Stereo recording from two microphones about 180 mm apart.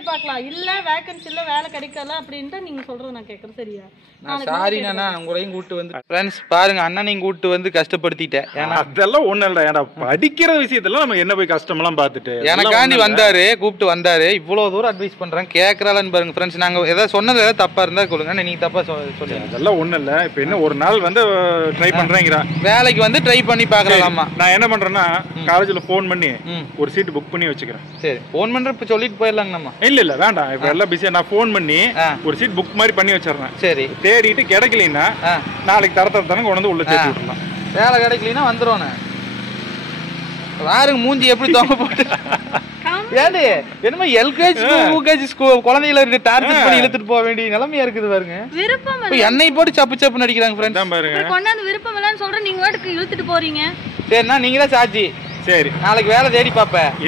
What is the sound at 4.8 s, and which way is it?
Speech, 15° right (ahead or behind).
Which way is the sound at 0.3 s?
Centre (ahead or behind).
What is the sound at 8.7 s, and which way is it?
A man's voice, 35° right (ahead or behind).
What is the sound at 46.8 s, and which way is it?
A man's voice, centre (ahead or behind).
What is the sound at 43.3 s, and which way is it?
Speech, centre (ahead or behind).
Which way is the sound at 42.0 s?
30° right (ahead or behind).